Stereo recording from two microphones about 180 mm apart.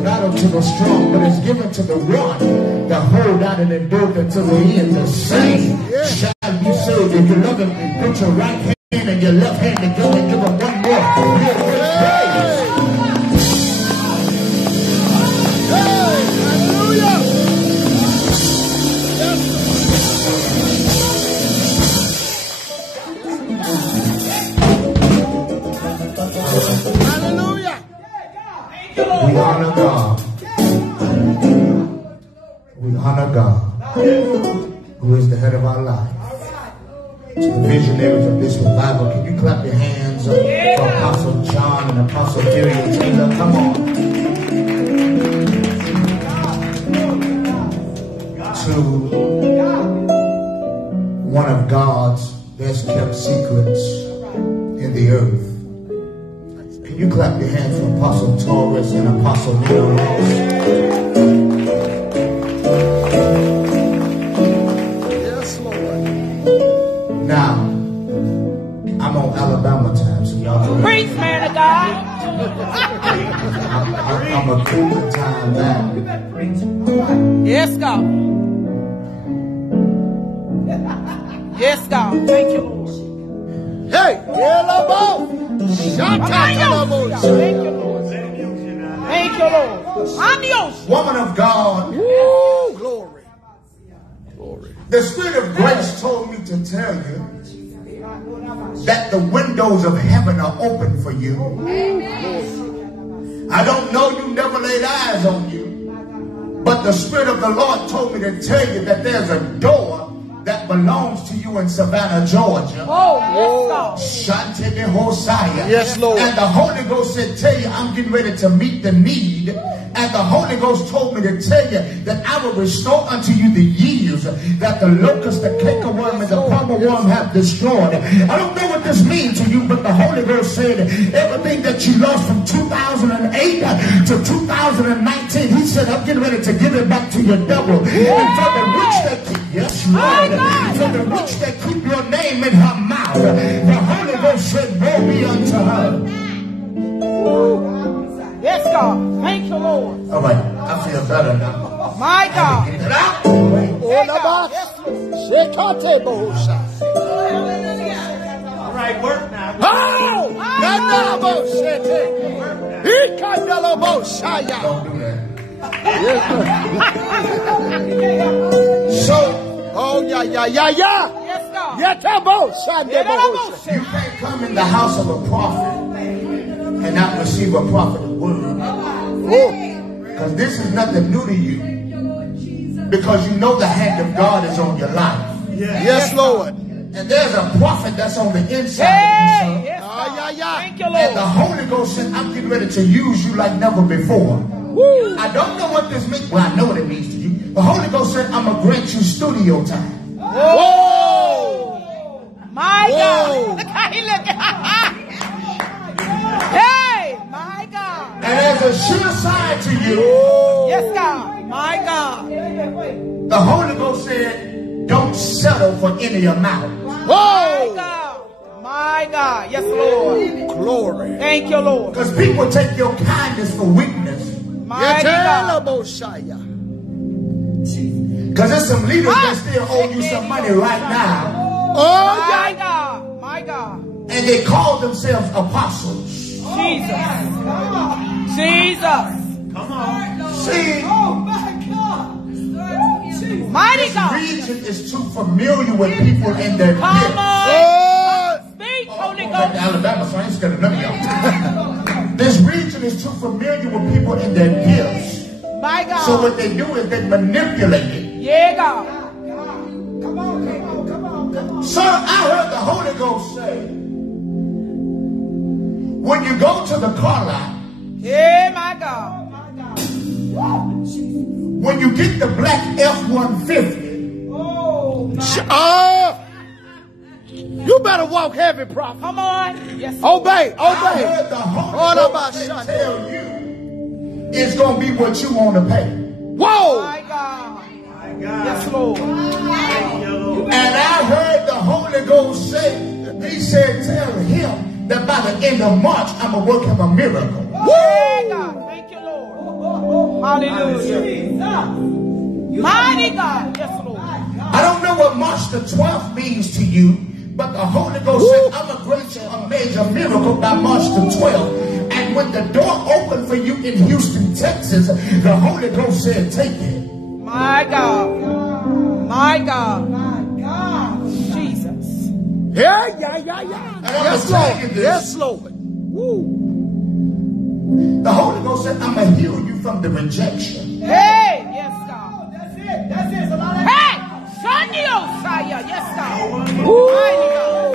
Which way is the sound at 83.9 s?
Centre (ahead or behind).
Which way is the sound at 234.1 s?
Centre (ahead or behind).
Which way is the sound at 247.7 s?
Centre (ahead or behind).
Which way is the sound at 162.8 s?
10° left (ahead or behind).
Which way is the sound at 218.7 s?
5° right (ahead or behind).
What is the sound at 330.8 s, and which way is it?
Music, centre (ahead or behind).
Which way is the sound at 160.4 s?
Centre (ahead or behind).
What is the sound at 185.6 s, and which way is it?
Music, centre (ahead or behind).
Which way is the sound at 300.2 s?
5° right (ahead or behind).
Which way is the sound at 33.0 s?
Centre (ahead or behind).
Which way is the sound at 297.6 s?
Centre (ahead or behind).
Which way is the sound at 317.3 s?
5° right (ahead or behind).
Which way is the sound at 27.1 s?
Centre (ahead or behind).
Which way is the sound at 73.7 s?
Centre (ahead or behind).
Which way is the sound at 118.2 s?
Centre (ahead or behind).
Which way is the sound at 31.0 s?
20° right (ahead or behind).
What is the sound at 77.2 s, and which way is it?
Speech, centre (ahead or behind).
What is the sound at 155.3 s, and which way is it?
Speech, 25° right (ahead or behind).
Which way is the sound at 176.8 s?
Centre (ahead or behind).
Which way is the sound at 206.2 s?
Centre (ahead or behind).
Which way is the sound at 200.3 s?
Centre (ahead or behind).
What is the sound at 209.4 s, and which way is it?
Speech, centre (ahead or behind).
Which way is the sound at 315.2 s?
Centre (ahead or behind).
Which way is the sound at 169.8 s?
Centre (ahead or behind).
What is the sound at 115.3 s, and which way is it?
Speech, centre (ahead or behind).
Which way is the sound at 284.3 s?
Centre (ahead or behind).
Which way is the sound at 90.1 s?
Centre (ahead or behind).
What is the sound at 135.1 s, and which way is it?
Music, centre (ahead or behind).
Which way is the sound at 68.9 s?
Centre (ahead or behind).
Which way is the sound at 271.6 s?
Centre (ahead or behind).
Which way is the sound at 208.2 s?
Centre (ahead or behind).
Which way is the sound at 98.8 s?
Centre (ahead or behind).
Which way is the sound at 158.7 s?
Centre (ahead or behind).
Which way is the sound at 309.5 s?
Centre (ahead or behind).